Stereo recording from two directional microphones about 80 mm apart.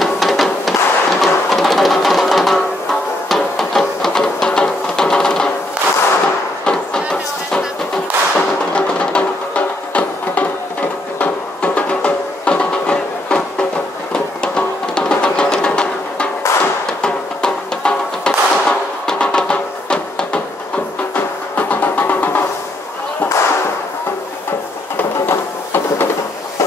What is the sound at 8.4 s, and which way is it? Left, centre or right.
Music, centre.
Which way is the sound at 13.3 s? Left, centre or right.
Centre.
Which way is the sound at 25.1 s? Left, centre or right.
Left.